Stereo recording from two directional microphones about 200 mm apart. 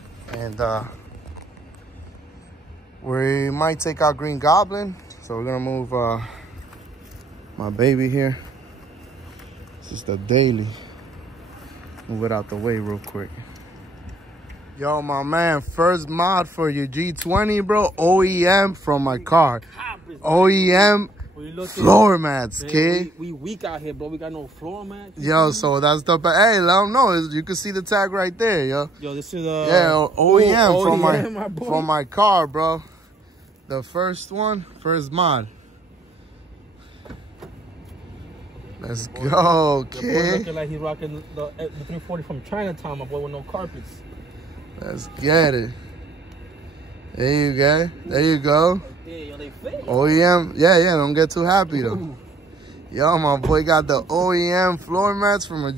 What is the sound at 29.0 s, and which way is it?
Speech, centre (ahead or behind).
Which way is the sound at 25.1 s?
20° right (ahead or behind).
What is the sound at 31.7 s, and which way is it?
Speech, 15° right (ahead or behind).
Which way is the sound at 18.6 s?
15° right (ahead or behind).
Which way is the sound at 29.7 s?
20° right (ahead or behind).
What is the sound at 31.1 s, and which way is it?
Speech, centre (ahead or behind).